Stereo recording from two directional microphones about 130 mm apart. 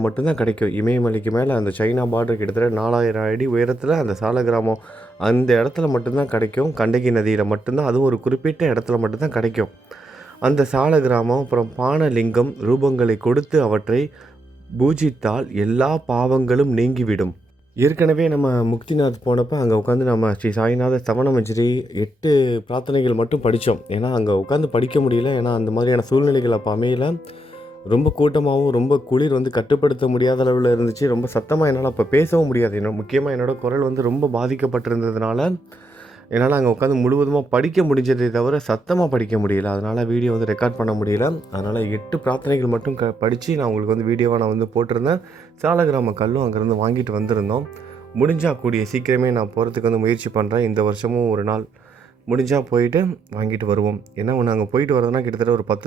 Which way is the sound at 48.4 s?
Centre (ahead or behind).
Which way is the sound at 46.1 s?
50° right (ahead or behind).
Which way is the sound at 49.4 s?
40° right (ahead or behind).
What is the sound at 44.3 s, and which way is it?
Speech, 20° right (ahead or behind).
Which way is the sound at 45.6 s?
15° right (ahead or behind).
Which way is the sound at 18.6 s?
35° left (ahead or behind).